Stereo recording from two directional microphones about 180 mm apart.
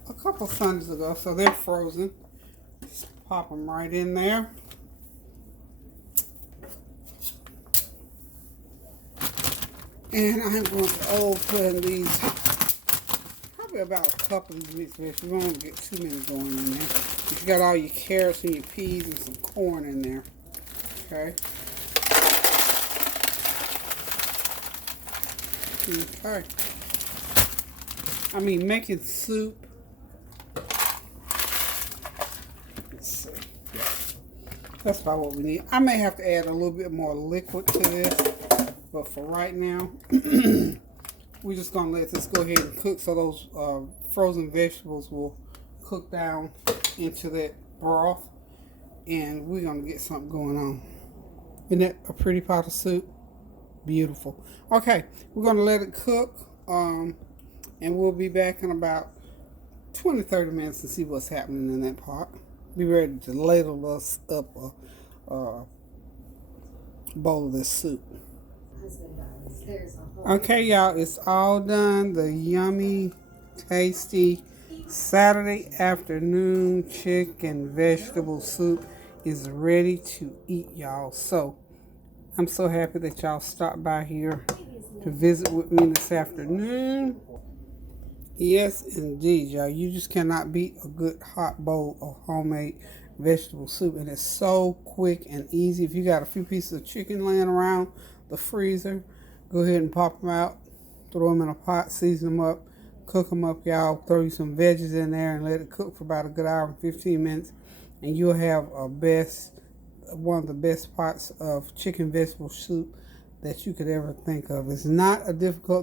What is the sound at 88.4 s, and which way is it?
Speech, 40° right (ahead or behind).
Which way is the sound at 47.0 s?
30° right (ahead or behind).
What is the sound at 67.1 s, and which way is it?
Speech, 45° right (ahead or behind).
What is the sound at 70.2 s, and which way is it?
Speech, 40° right (ahead or behind).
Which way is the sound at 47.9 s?
55° right (ahead or behind).